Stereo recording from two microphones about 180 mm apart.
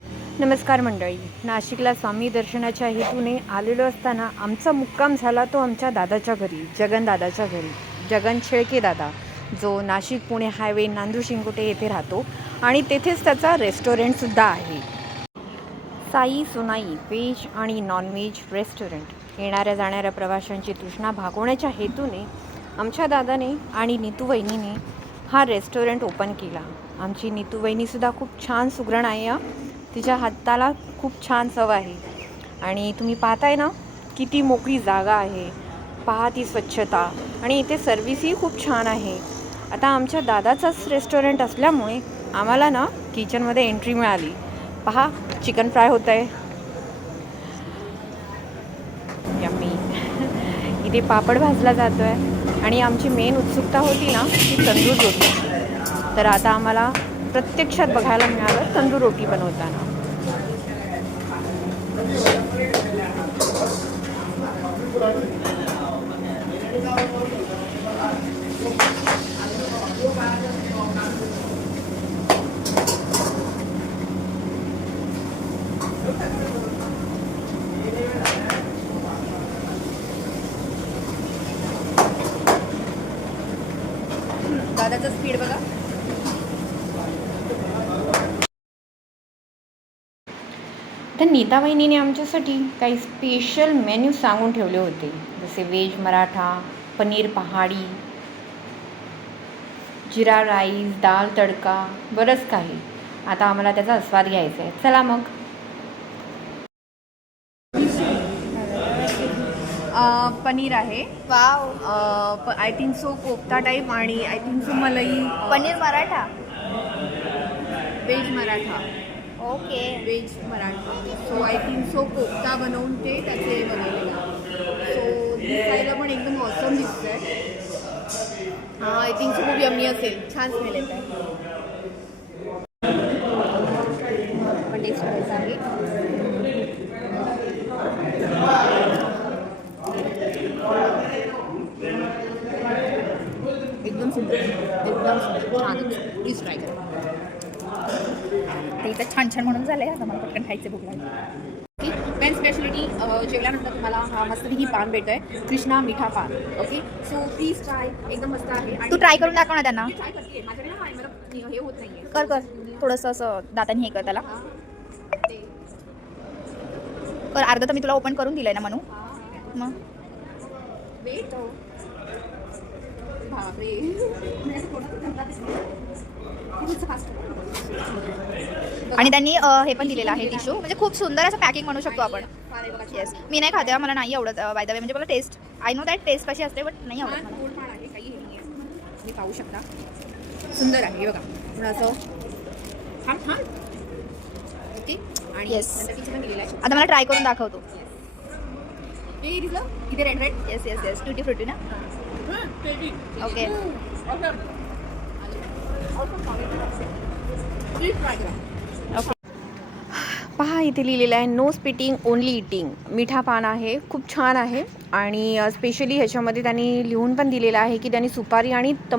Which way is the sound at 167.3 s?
10° right (ahead or behind).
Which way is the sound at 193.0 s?
70° right (ahead or behind).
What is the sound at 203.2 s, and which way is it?
A woman's voice, 5° left (ahead or behind).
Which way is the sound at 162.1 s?
10° right (ahead or behind).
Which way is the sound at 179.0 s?
10° right (ahead or behind).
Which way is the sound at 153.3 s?
25° right (ahead or behind).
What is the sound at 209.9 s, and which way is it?
A woman's voice, centre (ahead or behind).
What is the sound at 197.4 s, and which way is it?
Speech, 5° left (ahead or behind).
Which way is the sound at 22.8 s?
5° right (ahead or behind).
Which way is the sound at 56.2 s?
5° left (ahead or behind).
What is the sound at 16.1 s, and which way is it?
Speech, 10° right (ahead or behind).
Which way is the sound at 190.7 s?
70° right (ahead or behind).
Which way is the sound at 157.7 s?
20° right (ahead or behind).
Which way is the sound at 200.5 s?
10° left (ahead or behind).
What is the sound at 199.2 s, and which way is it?
A woman's voice, 25° right (ahead or behind).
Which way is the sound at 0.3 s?
5° right (ahead or behind).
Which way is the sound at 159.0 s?
5° right (ahead or behind).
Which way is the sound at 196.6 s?
10° left (ahead or behind).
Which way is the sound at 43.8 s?
Centre (ahead or behind).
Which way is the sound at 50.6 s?
Centre (ahead or behind).